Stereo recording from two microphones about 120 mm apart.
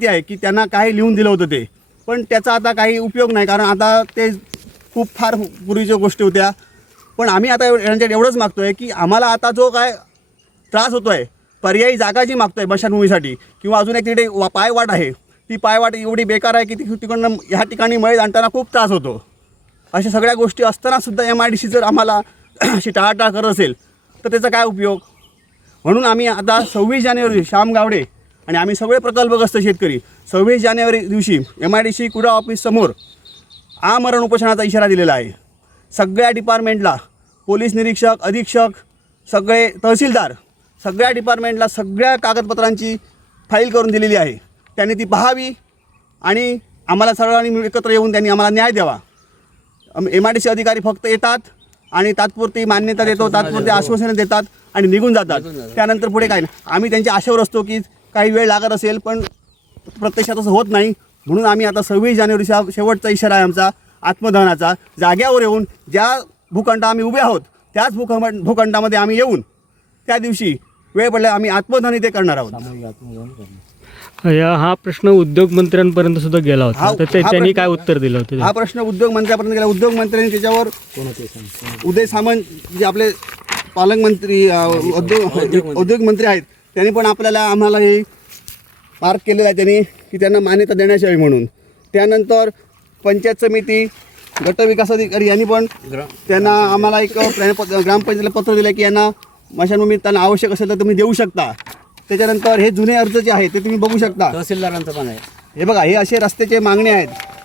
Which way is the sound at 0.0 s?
15° left (ahead or behind).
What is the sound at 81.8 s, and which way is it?
Speech, 20° left (ahead or behind).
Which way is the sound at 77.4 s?
Centre (ahead or behind).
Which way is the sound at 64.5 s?
15° left (ahead or behind).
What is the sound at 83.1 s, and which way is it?
Speech, 15° left (ahead or behind).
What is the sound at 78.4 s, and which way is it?
Speech, 10° left (ahead or behind).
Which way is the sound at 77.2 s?
10° left (ahead or behind).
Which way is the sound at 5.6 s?
60° left (ahead or behind).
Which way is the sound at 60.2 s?
15° left (ahead or behind).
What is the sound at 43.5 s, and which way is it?
Speech, 25° left (ahead or behind).